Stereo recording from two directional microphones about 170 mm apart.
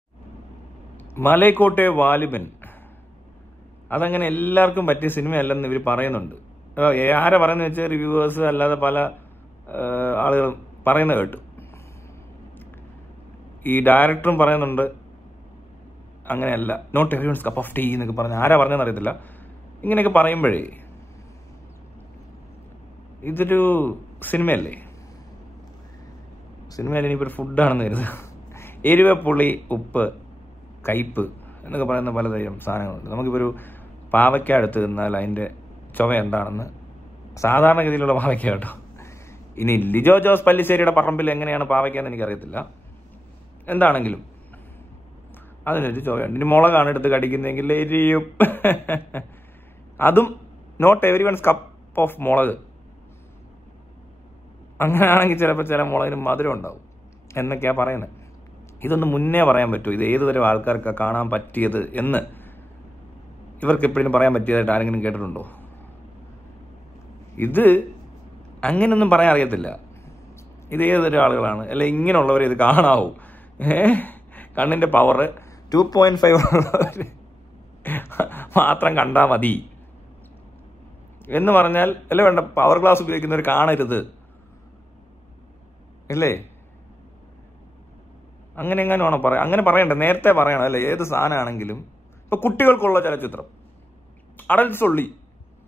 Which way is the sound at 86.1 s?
15° left (ahead or behind).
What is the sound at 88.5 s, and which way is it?
A man's voice, 10° left (ahead or behind).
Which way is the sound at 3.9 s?
10° left (ahead or behind).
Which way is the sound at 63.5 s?
10° left (ahead or behind).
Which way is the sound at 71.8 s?
10° left (ahead or behind).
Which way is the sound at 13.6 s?
10° left (ahead or behind).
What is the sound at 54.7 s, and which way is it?
A man's voice, 15° left (ahead or behind).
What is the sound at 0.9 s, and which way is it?
A man's voice, 10° left (ahead or behind).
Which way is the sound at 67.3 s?
10° left (ahead or behind).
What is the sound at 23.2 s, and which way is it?
A man's voice, 10° left (ahead or behind).